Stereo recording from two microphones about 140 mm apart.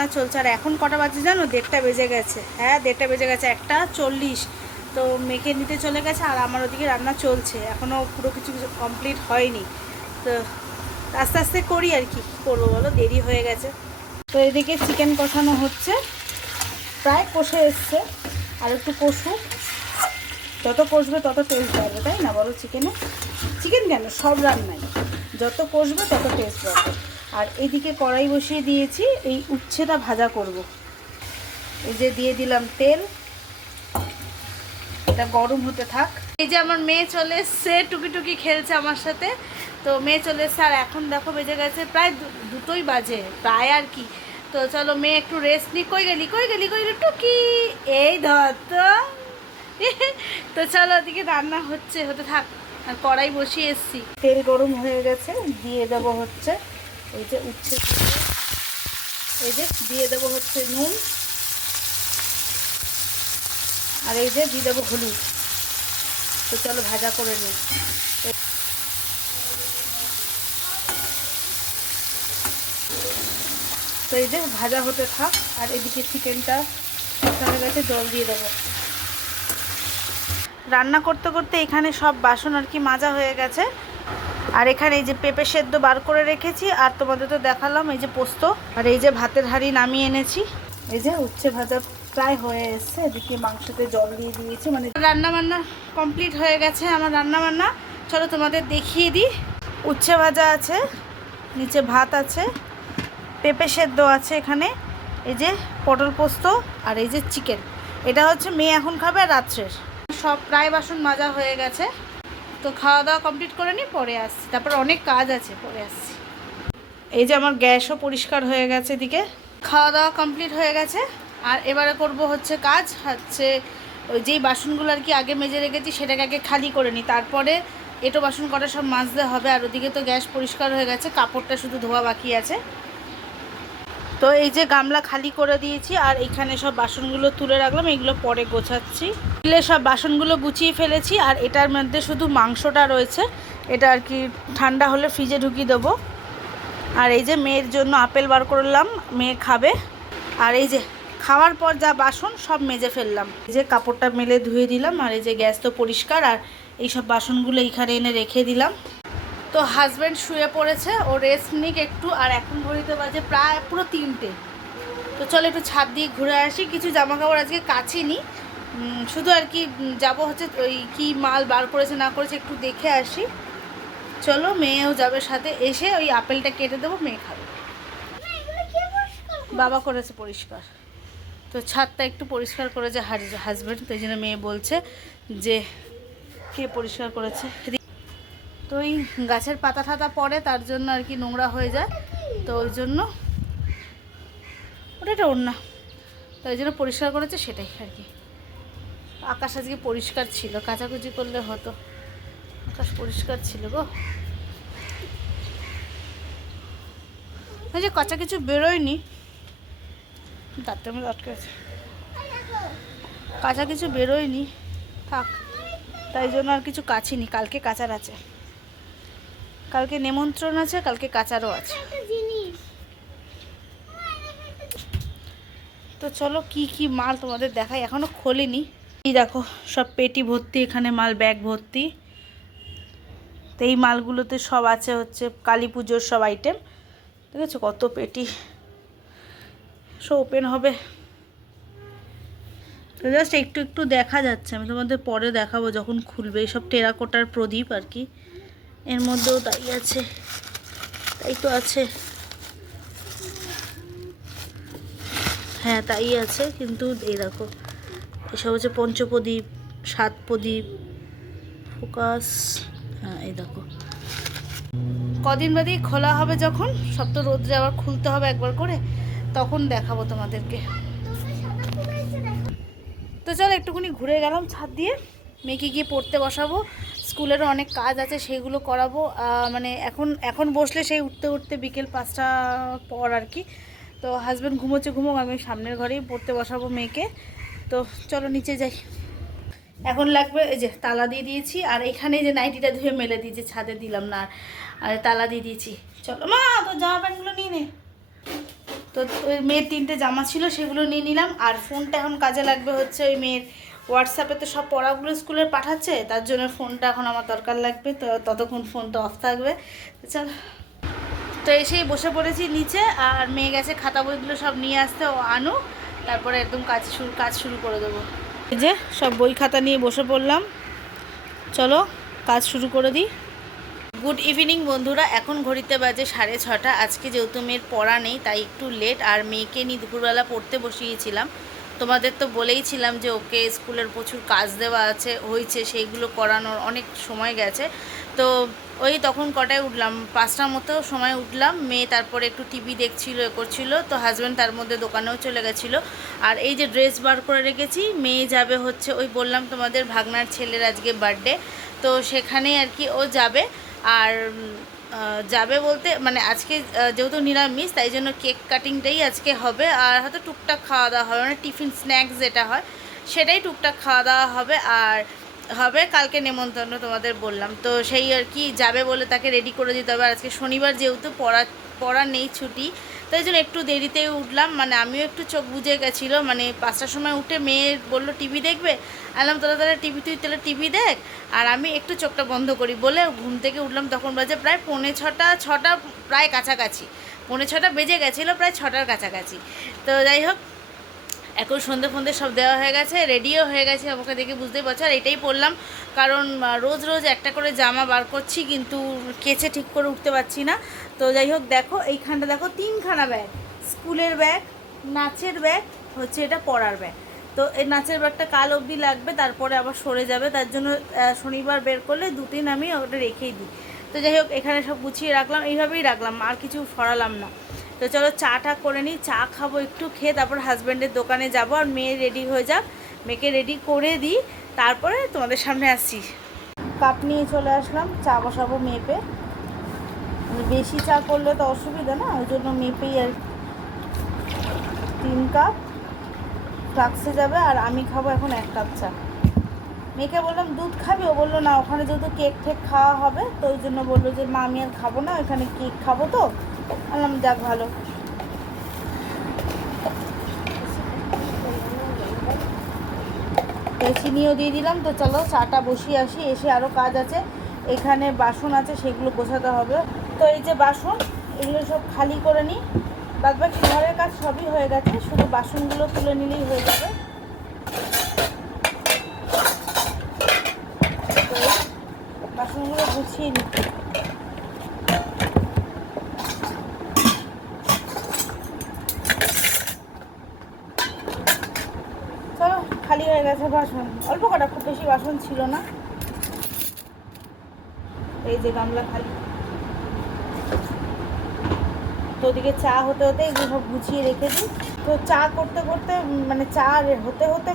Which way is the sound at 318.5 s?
5° right (ahead or behind).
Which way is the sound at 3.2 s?
Centre (ahead or behind).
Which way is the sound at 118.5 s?
Centre (ahead or behind).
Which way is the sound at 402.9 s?
20° left (ahead or behind).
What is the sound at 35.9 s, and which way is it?
A woman's voice, centre (ahead or behind).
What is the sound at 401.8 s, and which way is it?
A woman's voice, 20° left (ahead or behind).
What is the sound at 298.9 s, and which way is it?
A woman's voice, 5° right (ahead or behind).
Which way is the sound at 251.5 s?
Centre (ahead or behind).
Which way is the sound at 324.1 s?
Centre (ahead or behind).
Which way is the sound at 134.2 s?
Centre (ahead or behind).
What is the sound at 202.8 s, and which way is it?
Speech, 10° right (ahead or behind).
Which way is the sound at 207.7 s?
Centre (ahead or behind).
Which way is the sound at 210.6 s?
Centre (ahead or behind).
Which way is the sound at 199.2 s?
20° right (ahead or behind).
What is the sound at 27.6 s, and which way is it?
A woman's voice, 20° right (ahead or behind).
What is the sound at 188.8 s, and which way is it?
A woman's voice, 20° right (ahead or behind).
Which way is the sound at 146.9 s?
5° right (ahead or behind).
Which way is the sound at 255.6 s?
Centre (ahead or behind).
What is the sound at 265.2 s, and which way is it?
Speech, centre (ahead or behind).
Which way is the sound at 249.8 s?
5° right (ahead or behind).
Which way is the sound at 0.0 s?
5° right (ahead or behind).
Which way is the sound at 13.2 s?
5° left (ahead or behind).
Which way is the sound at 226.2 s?
Centre (ahead or behind).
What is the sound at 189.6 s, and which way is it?
Speech, 15° right (ahead or behind).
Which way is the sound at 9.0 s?
Centre (ahead or behind).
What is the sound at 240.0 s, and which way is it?
Speech, 5° right (ahead or behind).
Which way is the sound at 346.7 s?
15° right (ahead or behind).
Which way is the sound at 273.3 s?
Centre (ahead or behind).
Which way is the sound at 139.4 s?
Centre (ahead or behind).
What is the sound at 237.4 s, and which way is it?
Speech, centre (ahead or behind).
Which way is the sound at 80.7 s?
Centre (ahead or behind).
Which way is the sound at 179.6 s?
20° right (ahead or behind).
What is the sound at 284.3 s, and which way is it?
A woman's voice, 5° left (ahead or behind).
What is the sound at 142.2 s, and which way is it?
A woman's voice, centre (ahead or behind).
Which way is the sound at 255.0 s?
Centre (ahead or behind).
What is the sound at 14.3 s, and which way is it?
Speech, 10° right (ahead or behind).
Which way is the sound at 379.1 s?
Centre (ahead or behind).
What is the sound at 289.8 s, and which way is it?
A woman's voice, centre (ahead or behind).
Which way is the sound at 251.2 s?
15° right (ahead or behind).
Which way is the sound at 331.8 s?
Centre (ahead or behind).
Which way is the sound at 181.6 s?
15° right (ahead or behind).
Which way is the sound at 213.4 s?
5° left (ahead or behind).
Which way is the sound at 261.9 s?
30° right (ahead or behind).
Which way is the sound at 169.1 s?
Centre (ahead or behind).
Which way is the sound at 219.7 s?
5° right (ahead or behind).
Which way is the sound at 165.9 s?
Centre (ahead or behind).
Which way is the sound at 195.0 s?
10° right (ahead or behind).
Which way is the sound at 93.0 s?
35° right (ahead or behind).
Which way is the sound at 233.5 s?
10° right (ahead or behind).